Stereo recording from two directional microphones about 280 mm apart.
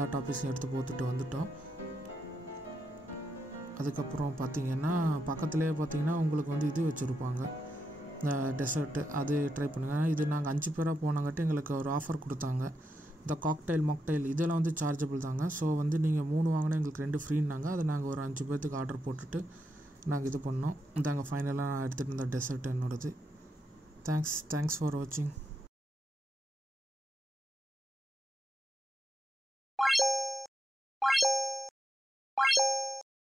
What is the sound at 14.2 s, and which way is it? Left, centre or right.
Speech, right.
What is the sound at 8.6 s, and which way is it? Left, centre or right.
Speech, right.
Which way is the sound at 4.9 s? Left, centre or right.
Right.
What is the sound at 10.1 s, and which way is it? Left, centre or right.
Speech, right.